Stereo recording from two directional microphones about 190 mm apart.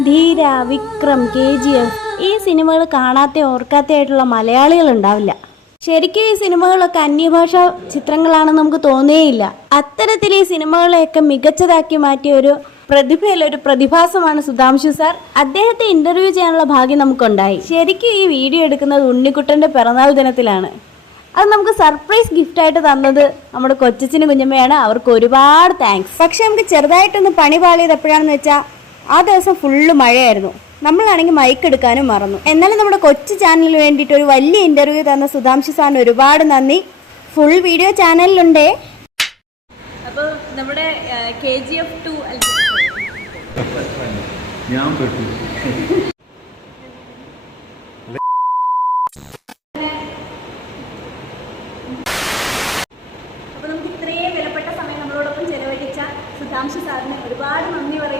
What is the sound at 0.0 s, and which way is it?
A woman's voice, 25° left (ahead or behind).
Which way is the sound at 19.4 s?
25° left (ahead or behind).